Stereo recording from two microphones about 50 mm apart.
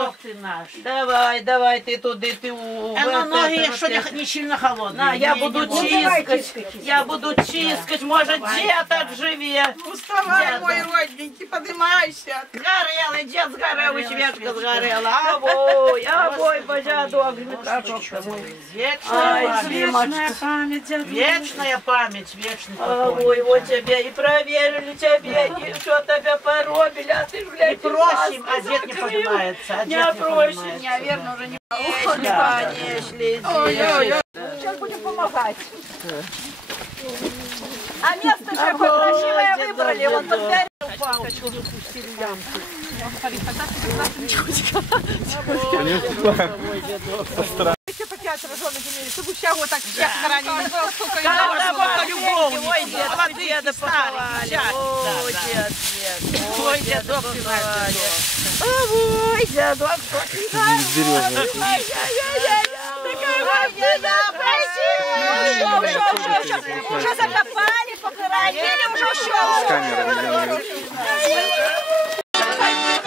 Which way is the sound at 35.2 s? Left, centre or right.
Left.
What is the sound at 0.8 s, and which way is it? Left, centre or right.
Speech, centre.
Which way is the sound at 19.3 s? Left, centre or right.
Centre.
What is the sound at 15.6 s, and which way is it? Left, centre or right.
A man's voice, right.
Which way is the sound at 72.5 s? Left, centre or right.
Centre.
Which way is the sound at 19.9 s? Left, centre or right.
Centre.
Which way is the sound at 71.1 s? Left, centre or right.
Centre.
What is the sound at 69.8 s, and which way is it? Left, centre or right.
Speech, left.